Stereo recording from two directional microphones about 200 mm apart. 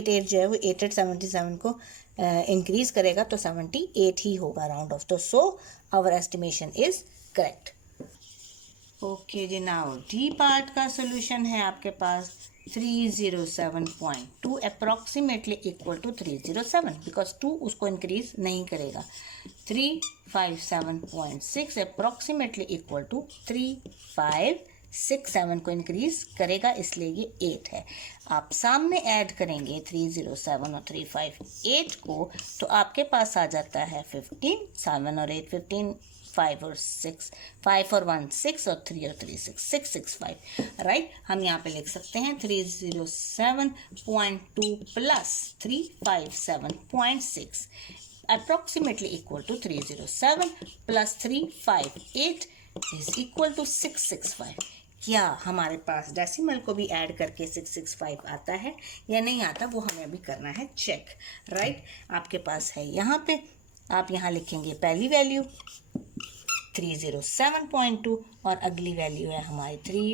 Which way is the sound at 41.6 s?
30° right (ahead or behind).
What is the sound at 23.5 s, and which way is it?
Speech, 50° right (ahead or behind).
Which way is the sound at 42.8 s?
50° right (ahead or behind).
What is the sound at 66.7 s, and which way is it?
A woman's voice, 45° right (ahead or behind).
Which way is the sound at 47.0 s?
50° right (ahead or behind).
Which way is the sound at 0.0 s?
45° right (ahead or behind).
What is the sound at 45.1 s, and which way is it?
A woman's voice, 30° right (ahead or behind).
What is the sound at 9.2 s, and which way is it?
A woman's voice, 50° right (ahead or behind).